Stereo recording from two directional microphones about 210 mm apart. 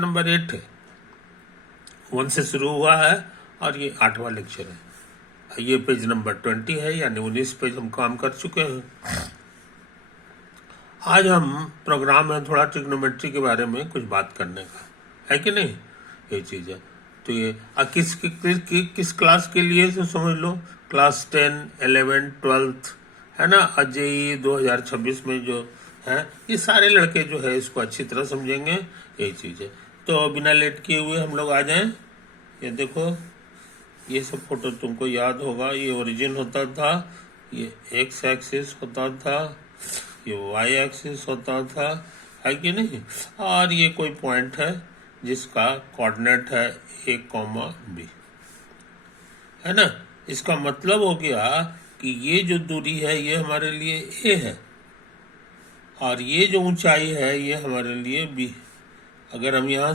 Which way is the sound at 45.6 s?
25° right (ahead or behind).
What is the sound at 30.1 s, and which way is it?
A man's voice, 25° right (ahead or behind).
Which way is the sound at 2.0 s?
20° right (ahead or behind).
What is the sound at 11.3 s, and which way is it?
A man's voice, 20° right (ahead or behind).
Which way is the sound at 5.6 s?
15° right (ahead or behind).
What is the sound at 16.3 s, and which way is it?
A man's voice, 20° right (ahead or behind).